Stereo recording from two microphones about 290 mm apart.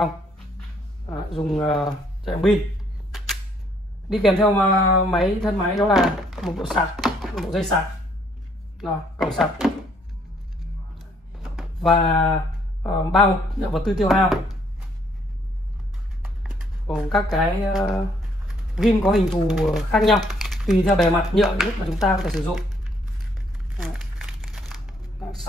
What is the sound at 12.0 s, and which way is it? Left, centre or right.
Speech, left.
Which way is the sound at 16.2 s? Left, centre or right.
Centre.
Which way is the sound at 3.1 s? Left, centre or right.
Centre.